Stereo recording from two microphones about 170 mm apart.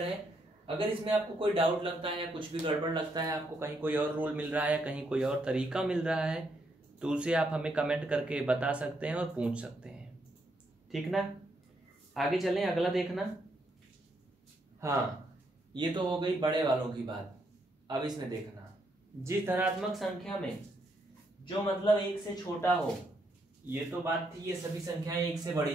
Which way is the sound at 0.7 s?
30° right (ahead or behind).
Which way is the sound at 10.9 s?
Centre (ahead or behind).